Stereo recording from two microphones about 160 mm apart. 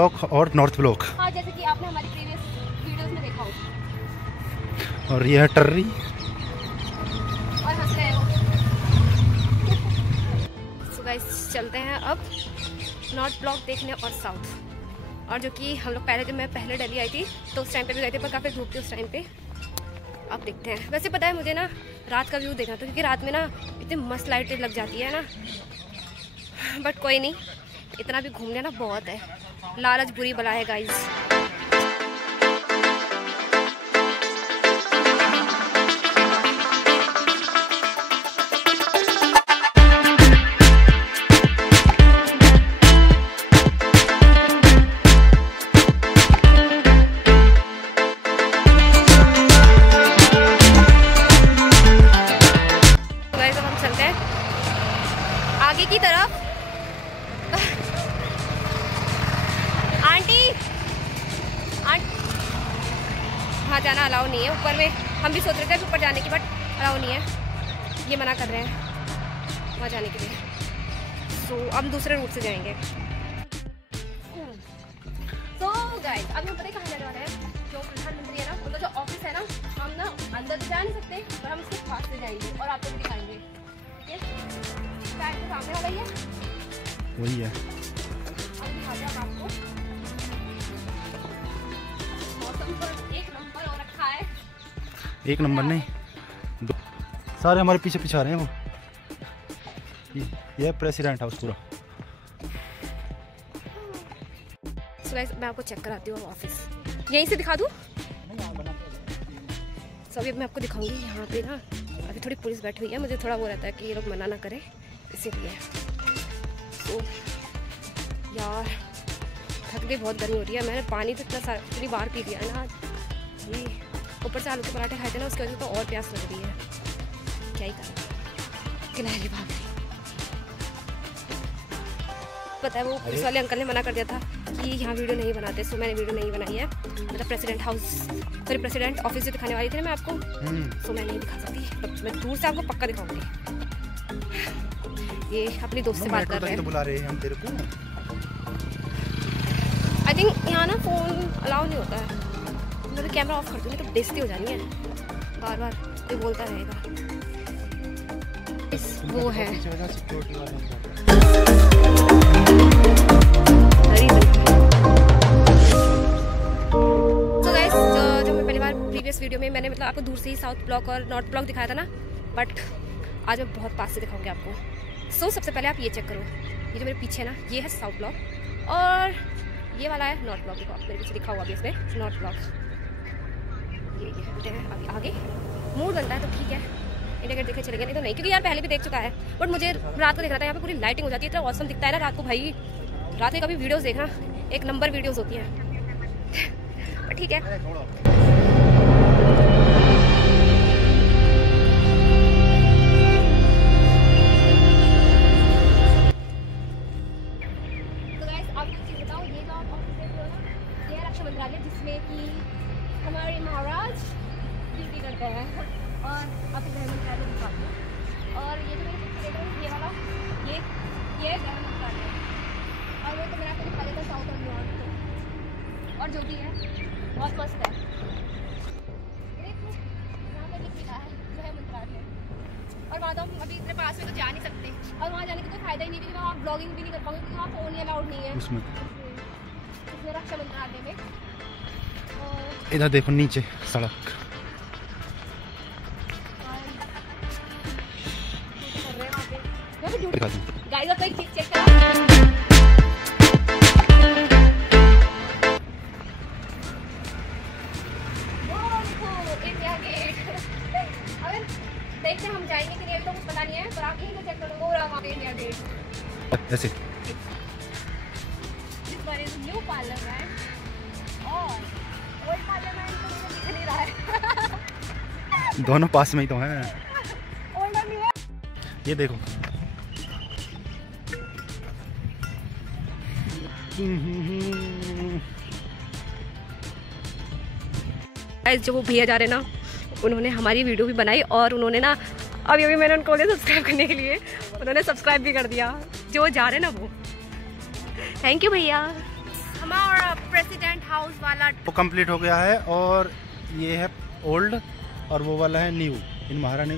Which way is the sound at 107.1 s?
15° right (ahead or behind).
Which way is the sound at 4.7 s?
Centre (ahead or behind).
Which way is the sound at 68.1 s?
10° left (ahead or behind).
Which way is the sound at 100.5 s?
20° left (ahead or behind).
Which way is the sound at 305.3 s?
40° left (ahead or behind).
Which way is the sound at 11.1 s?
10° left (ahead or behind).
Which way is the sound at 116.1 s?
Centre (ahead or behind).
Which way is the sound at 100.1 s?
10° left (ahead or behind).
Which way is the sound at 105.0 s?
Centre (ahead or behind).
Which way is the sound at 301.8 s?
5° left (ahead or behind).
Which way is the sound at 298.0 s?
10° right (ahead or behind).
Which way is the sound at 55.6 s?
5° right (ahead or behind).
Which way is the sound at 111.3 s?
Centre (ahead or behind).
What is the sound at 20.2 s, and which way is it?
Speech, 5° left (ahead or behind).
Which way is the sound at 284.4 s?
Centre (ahead or behind).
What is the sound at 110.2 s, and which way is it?
Speech, centre (ahead or behind).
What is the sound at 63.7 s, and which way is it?
Speech, centre (ahead or behind).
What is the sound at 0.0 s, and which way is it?
Speech, 10° right (ahead or behind).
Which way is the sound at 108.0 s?
Centre (ahead or behind).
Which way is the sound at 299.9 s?
Centre (ahead or behind).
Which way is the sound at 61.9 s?
15° right (ahead or behind).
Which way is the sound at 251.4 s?
Centre (ahead or behind).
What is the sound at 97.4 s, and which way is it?
Speech, 20° left (ahead or behind).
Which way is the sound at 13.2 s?
10° left (ahead or behind).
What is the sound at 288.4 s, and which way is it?
Speech, 5° right (ahead or behind).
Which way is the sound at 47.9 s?
Centre (ahead or behind).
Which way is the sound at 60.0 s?
15° right (ahead or behind).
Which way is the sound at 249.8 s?
5° right (ahead or behind).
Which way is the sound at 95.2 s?
5° right (ahead or behind).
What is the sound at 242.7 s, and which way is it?
Speech, 5° left (ahead or behind).